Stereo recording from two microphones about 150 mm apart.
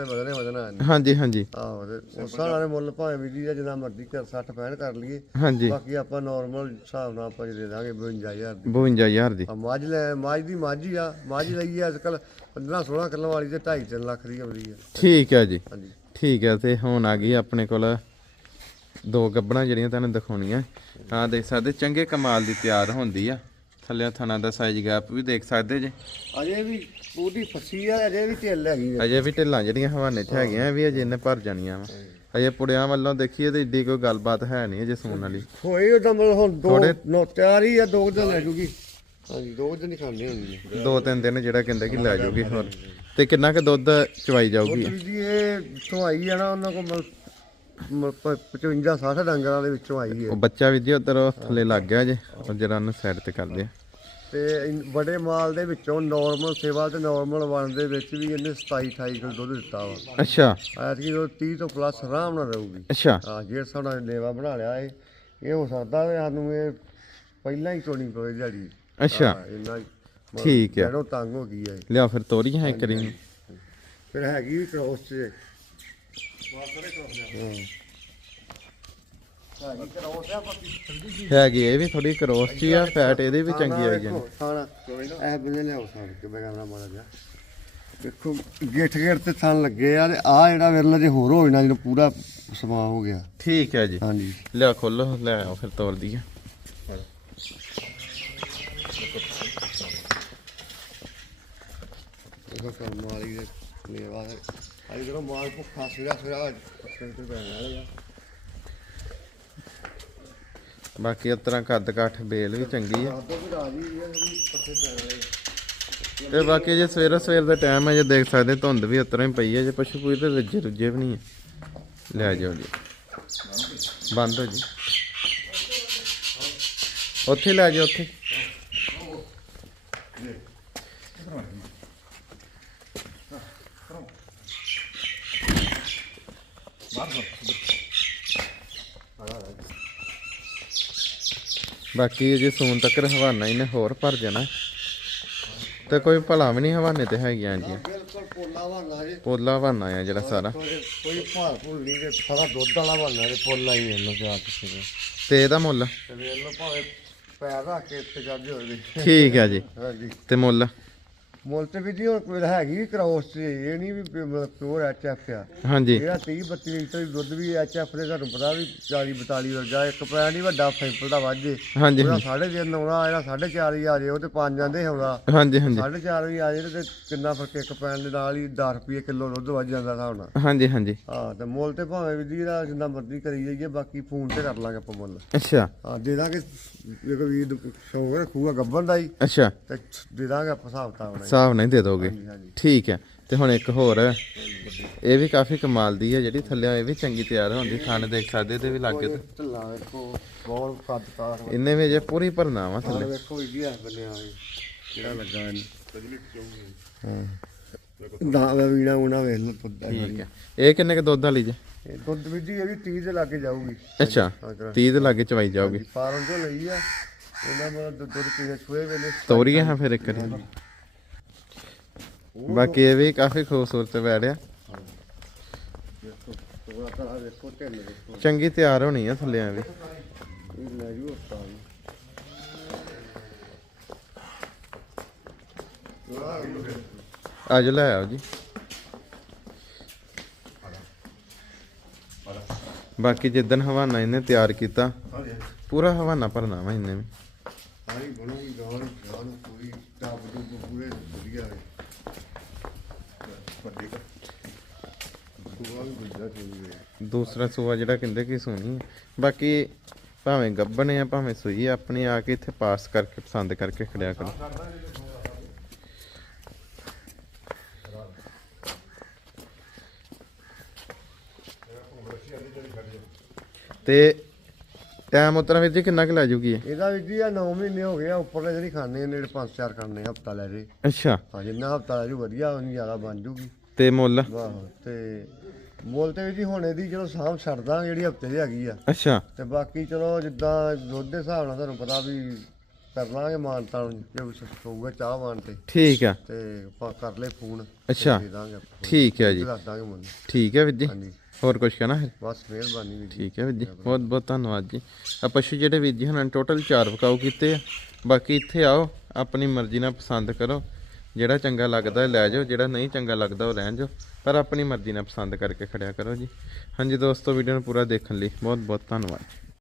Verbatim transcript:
ਵਧਣੇ ਵਧਣਾ ਹਾਂਜੀ ਹਾਂਜੀ ਆਹ ਉਸ ਨਾਲ ਮੁੱਲ ਭਾਵੇਂ ਵੀਡੀ ਦਾ ਜਿੰਨਾ ਮਰਜ਼ੀ ਕਰ ਸੱਠ ਪੈਂਹਠ ਕਰ ਲਈਏ ਹਾਂਜੀ ਬਾਕੀ ਆਪਾਂ ਨਾਰਮਲ ਹਿਸਾਬ ਨਾਲ ਆਪਾਂ ਦੇ ਦਾਂਗੇ ਬਵੰਜਾ ਹਜ਼ਾਰ ਦੀ ਬਵੰਜਾ ਹਜ਼ਾਰ ਦੀ ਮੱਝ ਲੈ ਮੱਝ ਦੀ ਮੱਝ ਹੀ ਆ ਮੱਝ ਲਈ ਅੱਜ ਕੱਲ ਪੰਦਰਾਂ ਸੋਲਾਂ ਕਿਲੋ ਵਾਲੀ ਤੇ ਢਾਈ ਤਿੰਨ ਲੱਖ ਦੀ ਆਉਂਦੀ ਹੈ ਠੀਕ ਹੈ ਜੀ ਹਾਂਜੀ ਠੀਕ ਹੈ ਤੇ ਹੁਣ ਆ ਗਈ ਆਪਣੇ ਕੋਲ ਦੋ ਗੱਬੜਾਂ ਜਿਹੜੀਆਂ ਤੁਹਾਨੂੰ ਦਿਖਾਉਣੀਆਂ ਆਹ ਦੇਖ ਸਕਦੇ ਚੰਗੇ ਕਮਾਲ ਦੀ ਤਿਆਰ ਹੁੰਦੀ ਆ ਥੱਲੇ ਥਣਾ ਦਾ ਸਾਈਜ਼ ਗੈਪ ਵੀ ਦੇਖ ਸਕਦੇ ਜੇ ਅਜੇ ਵੀ ਪੂਰੀ ਫਸੀ ਆ ਅਜੇ ਵੀ ਢਿੱਲ ਹੈਗੀ ਅਜੇ ਵੀ ਢਿੱਲਾਂ ਜਿਹੜੀਆਂ ਹਵਾਨੇ 'ਚ ਹੈਗੀਆਂ ਵੀ ਅਜੇ ਇਹਨੇ ਭਰ ਜਾਣੀਆਂ ਵਾ ਅਜੇ ਪੁੜਿਆਂ ਵੱਲੋਂ ਦੇਖੀਏ ਤੇ ਏਡੀ ਕੋਈ ਗੱਲਬਾਤ ਹੈ ਨਹੀਂ ਅਜੇ ਸੂਣ ਵਾਲੀ ਹੋਈ ਉਹਦਾ ਮਤਲਬ ਹੁਣ ਦੋ ਤਿਆਰ ਹੀ ਆ ਦੋ ਦਿਨ ਲੈ ਜੂਗੀ ਹਾਂਜੀ ਦੋ ਦਿਨ ਹੀ ਖਾਣੇ ਹੁੰਦੇ ਦੋ ਤਿੰਨ ਦਿਨ ਜਿਹੜਾ ਕਹਿੰਦਾ ਕਿ ਲੈ ਜਾਊਗੀ ਹੋਰ ਤੇ ਕਿੰਨਾ ਕੁ ਦੁੱਧ ਚਵਾਈ ਜਾਊਗੀ ਇਹ ਚਵਾਈ ਆ ਨਾ ਉਹਨਾਂ ਕੋਲ ਪਚਵੰਜਾ ਸੱਠ ਡੰਗਰਾਂ ਦੇ ਵਿੱਚੋਂ ਆਈ ਹੈ ਬੱਚਾ ਵੀ ਜੀ ਉਧਰ ਥੱਲੇ ਲੱਗ ਗਿਆ ਜੇ ਉਹ ਜਿਹੜਾ ਉਹਨੂੰ ਸਾਈਡ ਤੇ ਕਰਦੇ ਆ ਤੇ ਬੜੇ ਮਾਲ ਦੇ ਵਿੱਚੋਂ ਨਾਰਮਲ ਸੇਵਾ ਤੇ ਨਾਰਮਲ ਵਣ ਦੇ ਵਿੱਚ ਵੀ ਇਹਨੇ ਸਤਾਈ ਅਠਾਈ ਕਿਲੋ ਦੁੱਧ ਦਿੱਤਾ ਵਾ ਅੱਛਾ ਐਤਕੀ ਉਹ ਤੀਹ ਤੋਂ ਪਲੱਸ ਆਰਾਮ ਨਾਲ ਰਹੂਗੀ ਅੱਛਾ ਹਾਂ ਜੇ ਸਾਡਾ ਲੇਵਾ ਬਣਾ ਲਿਆ ਇਹ ਇਹ ਹੋ ਸਕਦਾ ਸਾਨੂੰ ਇਹ ਪਹਿਲਾਂ ਹੀ ਚੋਣੀ ਪਵੇ ਦਿਹਾੜੀ ਅੱਛਾ ਇੰਨਾ ਠੀਕ ਹੈ ਜਦੋਂ ਤੰਗ ਹੋ ਗਈ ਹੈ ਲਿਆ ਫਿਰ ਤੋਰੀ ਹੈ ਕਰੀ ਫਿਰ ਹੈਗੀ ਵੀ ਕ੍ਰੋਸ ਚ ਹੈਗੀ ਇਹ ਵੀ ਥੋੜੀ ਕਰੋਸ ਚ ਆ ਫੈਟ ਇਹਦੇ ਵੀ ਚੰਗੀ ਆਈ ਜਾਂਦੀ ਇਹ ਬੰਦੇ ਲਿਆਓ ਸਾਰ ਕੇ ਬਗਾਨਾ ਮਾੜਾ ਜਿਹਾ ਦੇਖੋ ਗੇਠ ਗੇਠ ਤੇ ਥਣ ਲੱਗੇ ਆ ਤੇ ਆ ਜਿਹੜਾ ਵਿਰਲਾ ਜੇ ਹੋਰ ਹੋ ਜਾਣਾ ਜਦੋਂ ਪੂਰਾ ਸਮਾ ਹੋ ਗਿਆ ਠੀਕ ਹੈ ਜੀ ਹਾਂਜੀ ਲਿਆ ਖੋਲੋ ਲੈ ਆਓ ਫਿਰ ਤੋਰ ਦਈਏ ਇਹ ਕੰਮ ਵਾਲੀ ਦੇ ਲੇਵਾ ਅੱਜ ਜਦੋਂ ਮਾਲ ਭੁੱਖਾ ਸਿਰਾ ਸਿਰਾ ਤੇ ਪੈਣ ਵਾਲੇ ਆ ਬਾਕੀ ਇਸ ਤਰ੍ਹਾਂ ਕੱਦ ਕਾਠ ਬੇਲ ਵੀ ਚੰਗੀ ਆ ਤੇ ਬਾਕੀ ਜੇ ਸਵੇਰੇ ਸਵੇਰ ਦਾ ਟਾਈਮ ਹੈ ਜੇ ਦੇਖ ਸਕਦੇ ਧੁੰਦ ਵੀ ਉਸ ਤਰ੍ਹਾਂ ਹੀ ਪਈ ਹੈ ਜੇ ਪਸ਼ੂ ਪੂਰੇ ਤੇ ਰੱਜੇ ਰੁੱਜੇ ਵੀ ਨਹੀਂ ਹੈ ਲੈ ਜਾਓ ਜੀ ਬੰਦ ਹੋ ਜੀ ਉੱਥੇ ਲੈ ਜਾਓ ਉੱਥੇ ਬਾਕੀ ਜੇ ਸੂਨ ਤੱਕ ਹਵਾਨਾ ਇਹਨੇ ਹੋਰ ਭਰ ਜਾਣਾ ਤੇ ਕੋਈ ਭਲਾ ਵੀ ਨਹੀਂ ਹਵਾਨੇ ਤੇ ਹੈਗੀਆਂ ਜੀ ਪੋਲਾ ਹਵਾਨਾ ਆ ਜਿਹੜਾ ਸਾਰਾ ਕੋਈ ਭਾਰ ਭੁੱਲ ਨਹੀਂ ਤੇ ਸਾਰਾ ਦੁੱਧ ਵਾਲਾ ਹਵਾਨਾ ਤੇ ਪੋਲਾ ਹੀ ਇਹਨੂੰ ਪਿਆ ਕਿਸੇ ਦੇ ਤੇ ਇਹਦਾ ਮੁੱਲ ਤੇ ਵੇਖ ਲਓ ਭਾਵੇਂ ਪੈਰ ਰੱਖ ਕੇ ਇੱਥੇ ਕਰਦੇ ਹੋਏ ਠੀਕ ਹੈ ਜੀ ਹਾਂਜੀ ਤੇ ਮੁੱਲ ਮੁੱਲ ਤੇ ਵੀ ਜੀ ਹੁਣ ਕੋਈ ਹੈਗੀ ਕ੍ਰੋਸ ਚ, ਇਹ ਨਹੀਂ ਵੀ ਮਤਲਬ ਪਿਓਰ ਐਚ ਐਫ ਆ। ਹਾਂਜੀ ਇਹਦਾ ਤੀਹ ਬੱਤੀ ਲੀਟਰ ਦੁੱਧ ਵੀ ਐਚ ਐਫ ਦੇ ਤੁਹਾਨੂੰ ਪਤਾ ਵੀ ਚਾਲੀ ਬਤਾਲੀ ਵਰਗਾ ਇੱਕ ਪੈ ਨਹੀਂ ਵੱਡਾ ਸਿੰਪਲ ਦਾ ਵਾਜੇ। ਹਾਂਜੀ ਸਾਢੇ ਤਿੰਨ ਆਉਣਾ ਇਹਦਾ ਸਾਢੇ ਚਾਰ ਹੀ ਆ ਜੇ, ਉਹ ਤੇ ਪੰਜ ਜਾਂਦੇ ਆਉਂਦਾ। ਹਾਂਜੀ ਹਾਂਜੀ ਸਾਢੇ ਚਾਰ ਵੀ ਆ ਜੇ ਤੇ ਕਿੰਨਾ ਫਰਕ ਇੱਕ ਪੈਣ ਦੇ ਨਾਲ ਹੀ ਦਸ ਰੁਪਏ ਕਿਲੋ ਦੁੱਧ ਵੱਜ ਜਾਂਦਾ ਹਿਸਾਬ ਨਾਲ। ਹਾਂਜੀ ਹਾਂਜੀ ਹਾਂ ਤੇ ਮੁੱਲ ਤੇ ਭਾਵੇਂ ਵੀ ਜੀ ਇਹਦਾ ਜਿੰਨਾ ਮਰਜ਼ੀ ਕਰੀ ਜਾਈਏ, ਬਾਕੀ ਫੋਨ ਤੇ ਕਰ ਲਾਂਗੇ ਆਪਾਂ ਮੁੱਲ। ਅੱਛਾ ਹਾਂ ਦੇ ਦਾਂਗੇ, ਜੇ ਕੋਈ ਵੀਰ ਸ਼ੌਂਕ ਰੱਖੂਗਾ ਗੱਭਣ ਦਾ ਹੀ। ਅੱਛਾ ਤੇ ਦੇ ਦਾਂਗੇ ਆਪਾਂ ਹਿਸਾਬ ਕਿਤਾਬ ਹਿਸਾਬ ਨਹੀਂ ਦੇ ਦੋਗੇ, ਠੀਕ ਹੈ। ਤੇ ਹੁਣ ਇੱਕ ਹੋਰ ਇਹ ਵੀ ਕਾਫੀ ਕਮਾਲ ਦੀ ਹੈ ਜਿਹੜੀ ਥੱਲੇ ਇਹ ਵੀ ਚੰਗੀ ਤਿਆਰ ਹੁੰਦੀ, ਥਣ ਦੇਖ ਸਕਦੇ ਇਹਦੇ ਵੀ ਲੱਗੇ ਢੱਲਾ ਵੇਖੋ ਬਹੁਤ ਕੱਦਕਾਰ ਇਹਨੇ ਵੀ ਜੇ ਪੂਰੀ ਭਰਨਾ ਵਾ ਥੱਲੇ ਵੇਖੋ ਇਹ ਵੀ ਆ ਬਣਿਆ ਜਿਹੜਾ ਲੱਗਾ ਇਹਨੂੰ ਹਾਂ ਦਾ ਵੀਣਾ ਉਹਨਾਂ ਵੇਖ ਲਓ ਪੁੱਦਾ। ਠੀਕ ਹੈ ਇਹ ਕਿੰਨੇ ਕ ਦੁੱਧ ਵਾਲੀ ਜੇ? ਇਹ ਦੁੱਧ ਵੀ ਜੀ ਇਹ ਵੀ ਤੀਹ ਦੇ ਲਾਗੇ ਜਾਊਗੀ। ਅੱਛਾ ਤੀਹ ਦੇ ਲਾਗੇ ਚਵਾਈ ਜਾਊਗੀ। ਫਾਰਮ ਤੋਂ ਲਈ ਆ ਇਹਨਾਂ ਦਾ ਦੁੱਧ ਪੀਣੇ ਛੋਏ ਵੇਲੇ ਤੋਰੀਏ ਹਾਂ ਫਿਰ ਇੱਕ ਵਾਰੀ। ਬਾਕੀ ਇਹ ਵੀ ਕਾਫੀ ਖੂਬਸੂਰਤ ਬੈਠਿਆ, ਚੰਗੀ ਤਿਆਰ ਹੋਣੀ ਆ ਥੱਲਿਆਂ ਵੀ। ਅੱਜ ਲੈ ਆਓ ਜੀ। ਬਾਕੀ ਜਿੱਦਣ ਹਵਾਨਾ ਇਹਨੇ ਤਿਆਰ ਕੀਤਾ ਪੂਰਾ ਹਵਾਨਾ ਭਰਨਾ ਵਾ ਇਹਨੇ ਵੀ। ਦੂਸਰਾ ਸੂਆ ਜਿਹੜਾ ਕਹਿੰਦੇ ਕਿ ਸੋਹਣੀ, ਬਾਕੀ ਭਾਵੇਂ ਗੱਭਣ ਆ ਭਾਵੇਂ ਸੂਈ ਆਪਣੀ ਆ ਕੇ ਇੱਥੇ ਪਾਸ ਕਰਕੇ ਪਸੰਦ ਕਰਕੇ ਖੜਿਆ ਕਰੋ। ਤੇ ਟਾਈਮ ਉਤਰਾ ਵੀਰ ਜੀ ਕਿੰਨਾ ਕੁ ਲੈ ਜੂਗੀ ਇਹਦਾ? ਵੀਰ ਜੀ ਆ ਨੌ ਮਹੀਨੇ ਹੋ ਗਏ ਆ, ਉੱਪਰਲੇ ਜਿਹੜੀ ਖਾਣੇ ਨੇੜੇ ਪੰਜ ਚਾਰ ਖਾਣੇ ਹਫਤਾ ਲੈ ਜੇ। ਅੱਛਾ ਹਾਂ ਜਿੰਨਾ ਹਫਤਾ ਲੈ ਜੂ ਵਧੀਆ ਉਨੀ ਜ਼ਿਆਦਾ ਬਣ ਜੂਗੀ। ਤੇ ਮੁੱਲ? ਆਹੋ ਤੇ ਮੁੱਲ ਤੇ ਵੀ ਜੀ ਹੁਣ ਇਹਦੀ ਚਲੋ ਸਾਂਭ ਛੱਡਦਾ ਜਿਹੜੀ ਹਫਤੇ ਦੀ ਹੈਗੀ ਆ। ਅੱਛਾ ਤੇ ਬਾਕੀ ਚਲੋ ਜਿੱਦਾਂ ਦੁੱਧ ਦੇ ਹਿਸਾਬ ਨਾਲ ਤੁਹਾਨੂੰ ਪਤਾ ਵੀ ਕਰ ਲਾਂਗੇ ਮਾਨਤਾ ਜੇ ਹੋਊਗਾ ਚਾਹਵਾਨ ਤੇ। ਠੀਕ ਆ ਤੇ ਆਪਾਂ ਕਰ ਲੈ ਫੋਨ। ਅੱਛਾ ਠੀਕ ਹੈ ਜੀ ਦੱਸ ਦਾਂਗੇ ਮੁੱਲ। ਠੀਕ ਹੈ ਵੀਰ ਜੀ ਹੋਰ ਕੁਝ ਕਹਿਣਾ ਹੈ? ਬਸ ਮਿਹਰਬਾਨੀ ਵੀਰ ਜੀ। ਠੀਕ ਹੈ ਵੀਰ ਜੀ ਬਹੁਤ ਬਹੁਤ ਧੰਨਵਾਦ ਜੀ। ਆ ਪਸ਼ੂ ਜਿਹੜੇ ਵੀਰ ਜੀ ਹੁਣ ਟੋਟਲ ਚਾਰ ਵਿਕਾਊ ਕੀਤੇ ਆ, ਬਾਕੀ ਇੱਥੇ ਆਓ ਆਪਣੀ ਮਰਜ਼ੀ ਨਾਲ ਪਸੰਦ ਕਰੋ, ਜਿਹੜਾ ਚੰਗਾ ਲੱਗਦਾ ਲੈ ਜਾਓ, ਜਿਹੜਾ ਨਹੀਂ ਚੰਗਾ ਲੱਗਦਾ ਉਹ ਰਹਿਣ ਜਾਓ, ਪਰ ਆਪਣੀ ਮਰਜ਼ੀ ਨਾਲ ਪਸੰਦ ਕਰਕੇ ਖੜਿਆ ਕਰੋ ਜੀ। ਹਾਂਜੀ ਦੋਸਤੋ ਵੀਡੀਓ ਨੂੰ ਪੂਰਾ ਦੇਖਣ ਲਈ ਬਹੁਤ ਬਹੁਤ ਧੰਨਵਾਦ।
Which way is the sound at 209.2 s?
75° left (ahead or behind).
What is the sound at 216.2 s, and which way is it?
Speech, 40° right (ahead or behind).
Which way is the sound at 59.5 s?
30° left (ahead or behind).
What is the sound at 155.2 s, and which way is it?
A man's voice, 25° left (ahead or behind).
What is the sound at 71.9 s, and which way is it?
Speech, 25° left (ahead or behind).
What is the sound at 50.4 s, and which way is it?
Speech, 30° left (ahead or behind).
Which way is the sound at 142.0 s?
30° left (ahead or behind).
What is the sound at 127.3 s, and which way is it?
Speech, 15° left (ahead or behind).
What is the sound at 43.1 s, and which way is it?
A man's voice, 30° left (ahead or behind).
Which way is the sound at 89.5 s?
90° left.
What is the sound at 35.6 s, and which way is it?
Speech, 90° left.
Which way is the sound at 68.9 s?
15° left (ahead or behind).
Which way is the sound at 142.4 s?
10° left (ahead or behind).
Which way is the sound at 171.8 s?
25° left (ahead or behind).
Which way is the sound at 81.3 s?
30° left (ahead or behind).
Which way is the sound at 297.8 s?
25° left (ahead or behind).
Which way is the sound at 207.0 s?
90° left.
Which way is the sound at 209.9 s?
25° left (ahead or behind).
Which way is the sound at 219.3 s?
25° left (ahead or behind).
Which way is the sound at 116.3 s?
25° left (ahead or behind).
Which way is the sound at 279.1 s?
20° left (ahead or behind).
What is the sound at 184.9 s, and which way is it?
A man's voice, 20° left (ahead or behind).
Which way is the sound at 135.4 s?
60° left (ahead or behind).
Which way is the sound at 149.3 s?
25° left (ahead or behind).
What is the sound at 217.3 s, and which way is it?
Crow, 40° right (ahead or behind).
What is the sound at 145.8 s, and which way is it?
A man's voice, 30° left (ahead or behind).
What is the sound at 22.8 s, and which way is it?
A man's voice, 25° left (ahead or behind).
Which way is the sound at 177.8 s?
5° left (ahead or behind).